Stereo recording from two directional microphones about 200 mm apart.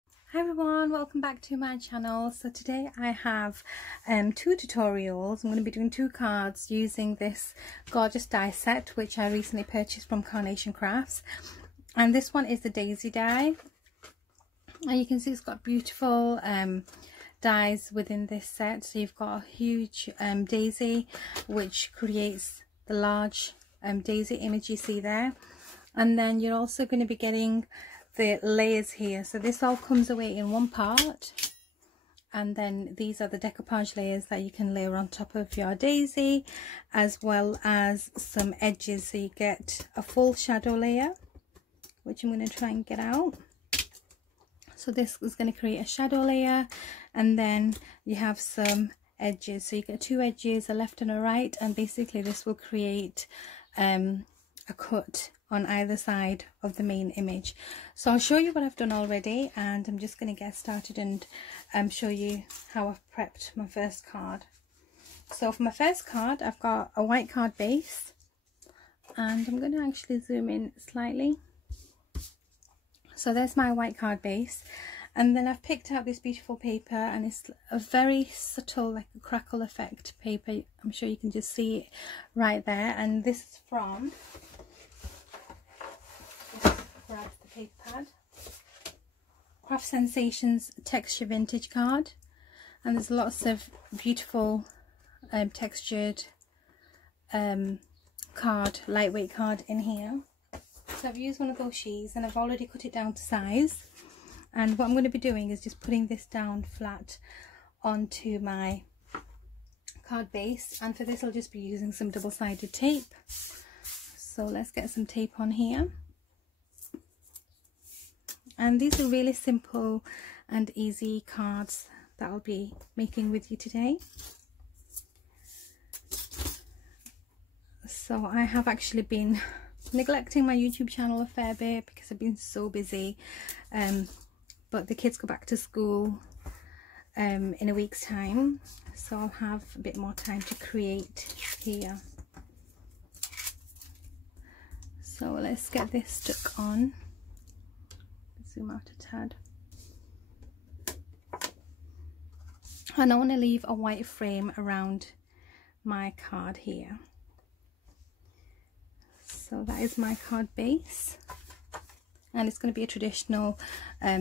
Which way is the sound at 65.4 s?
35° left (ahead or behind).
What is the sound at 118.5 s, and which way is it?
A woman's voice, 40° left (ahead or behind).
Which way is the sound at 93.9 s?
25° left (ahead or behind).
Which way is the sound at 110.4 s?
15° left (ahead or behind).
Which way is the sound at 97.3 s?
25° left (ahead or behind).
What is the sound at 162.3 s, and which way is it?
Speech, 35° left (ahead or behind).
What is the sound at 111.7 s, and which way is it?
Speech, 45° left (ahead or behind).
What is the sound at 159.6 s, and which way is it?
Speech, 45° left (ahead or behind).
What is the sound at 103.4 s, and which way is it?
A woman's voice, 30° left (ahead or behind).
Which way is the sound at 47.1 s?
35° left (ahead or behind).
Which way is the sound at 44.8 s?
35° left (ahead or behind).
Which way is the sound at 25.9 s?
20° right (ahead or behind).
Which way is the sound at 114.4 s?
35° left (ahead or behind).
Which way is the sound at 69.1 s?
20° left (ahead or behind).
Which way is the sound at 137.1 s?
50° left (ahead or behind).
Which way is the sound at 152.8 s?
45° left (ahead or behind).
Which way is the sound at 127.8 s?
40° left (ahead or behind).